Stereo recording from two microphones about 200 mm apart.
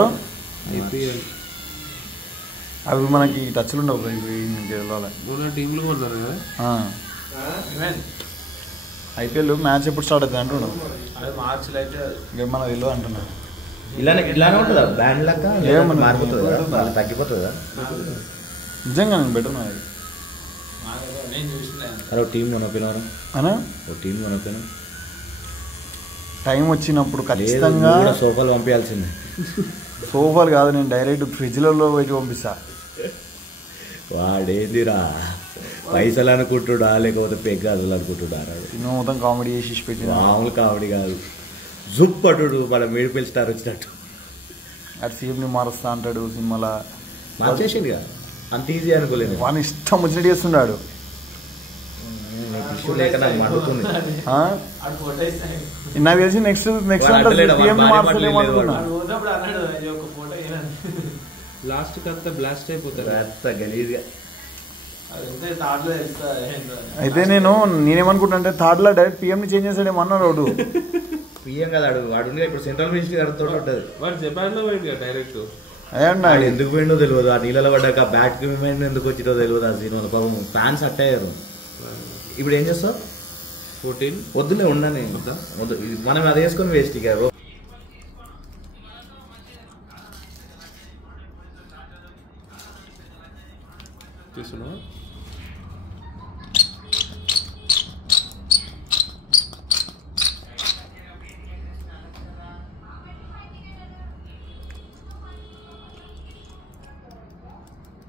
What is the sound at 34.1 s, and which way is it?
Speech, 65° left (ahead or behind).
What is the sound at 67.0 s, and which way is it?
Speech, 10° left (ahead or behind).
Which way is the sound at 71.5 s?
65° left (ahead or behind).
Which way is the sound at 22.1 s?
50° left (ahead or behind).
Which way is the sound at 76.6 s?
70° left (ahead or behind).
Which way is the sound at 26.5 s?
5° left (ahead or behind).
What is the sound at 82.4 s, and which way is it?
Speech, 65° left (ahead or behind).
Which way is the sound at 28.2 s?
65° left (ahead or behind).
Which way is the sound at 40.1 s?
65° left (ahead or behind).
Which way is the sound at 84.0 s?
60° left (ahead or behind).